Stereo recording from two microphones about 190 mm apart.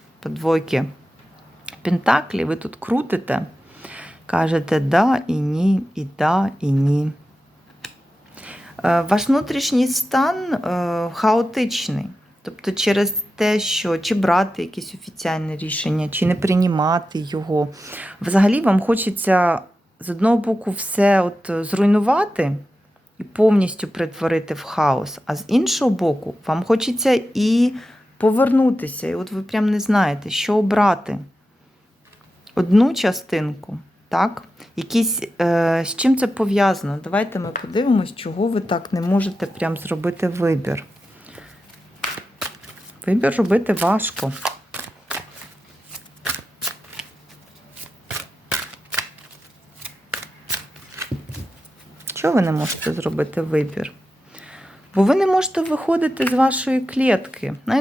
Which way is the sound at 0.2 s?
Centre (ahead or behind).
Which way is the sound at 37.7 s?
25° left (ahead or behind).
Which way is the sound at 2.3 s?
5° right (ahead or behind).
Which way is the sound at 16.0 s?
10° right (ahead or behind).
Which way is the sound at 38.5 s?
25° left (ahead or behind).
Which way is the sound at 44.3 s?
10° right (ahead or behind).